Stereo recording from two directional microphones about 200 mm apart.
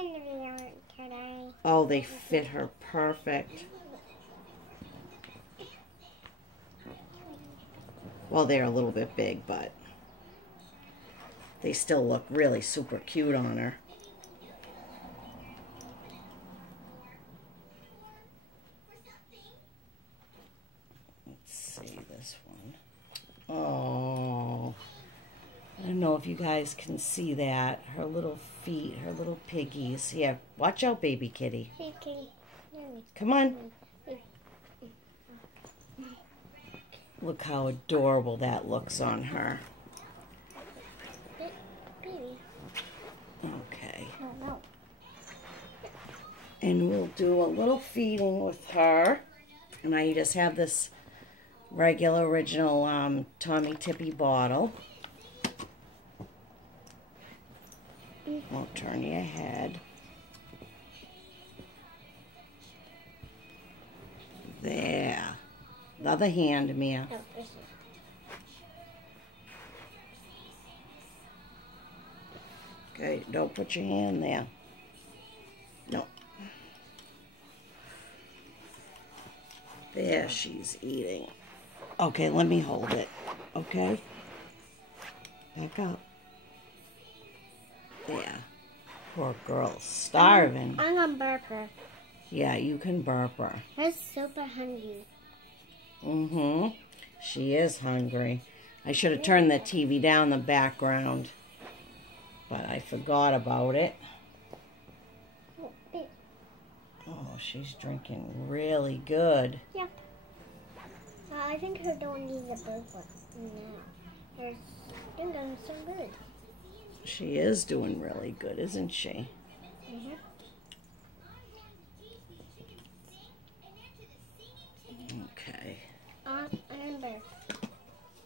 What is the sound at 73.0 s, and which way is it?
Speech, 50° left (ahead or behind).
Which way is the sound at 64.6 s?
45° left (ahead or behind).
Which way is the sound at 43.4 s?
35° left (ahead or behind).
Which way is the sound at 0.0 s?
30° right (ahead or behind).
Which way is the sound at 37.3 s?
35° left (ahead or behind).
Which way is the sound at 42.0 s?
30° right (ahead or behind).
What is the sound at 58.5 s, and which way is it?
Speech, 40° left (ahead or behind).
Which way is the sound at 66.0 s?
40° left (ahead or behind).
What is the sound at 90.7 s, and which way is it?
Speech, 25° right (ahead or behind).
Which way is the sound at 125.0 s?
50° left (ahead or behind).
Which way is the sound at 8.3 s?
45° left (ahead or behind).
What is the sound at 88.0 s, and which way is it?
Speech, 45° left (ahead or behind).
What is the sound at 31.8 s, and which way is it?
A child's voice, 30° right (ahead or behind).